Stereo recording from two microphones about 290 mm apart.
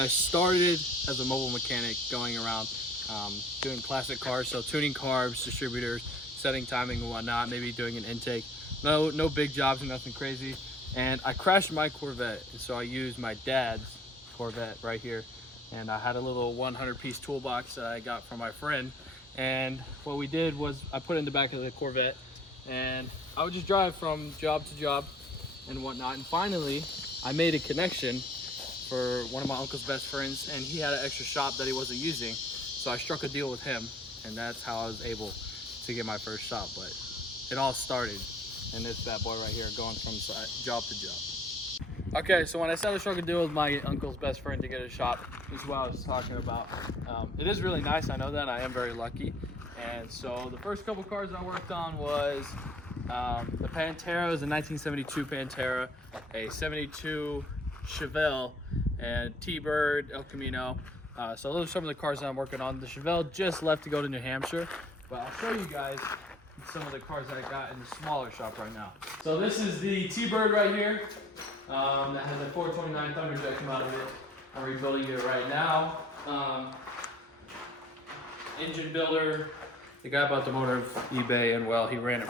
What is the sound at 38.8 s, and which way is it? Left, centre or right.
Speech, centre.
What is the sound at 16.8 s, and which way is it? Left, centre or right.
Speech, centre.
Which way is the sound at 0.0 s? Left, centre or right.
Centre.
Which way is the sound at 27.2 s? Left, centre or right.
Centre.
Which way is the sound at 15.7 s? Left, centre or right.
Centre.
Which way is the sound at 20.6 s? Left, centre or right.
Centre.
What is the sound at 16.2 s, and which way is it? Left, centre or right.
Speech, left.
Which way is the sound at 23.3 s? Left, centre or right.
Centre.